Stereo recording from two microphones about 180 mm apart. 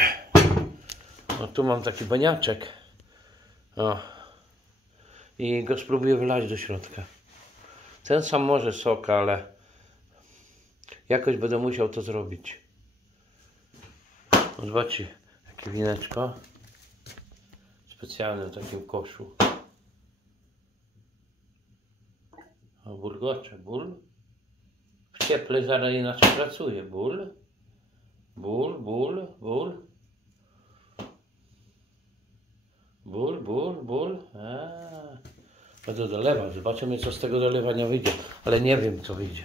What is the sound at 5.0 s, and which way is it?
Speech, 40° right (ahead or behind).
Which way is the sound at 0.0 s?
55° right (ahead or behind).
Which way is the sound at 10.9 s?
40° right (ahead or behind).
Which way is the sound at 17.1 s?
65° left (ahead or behind).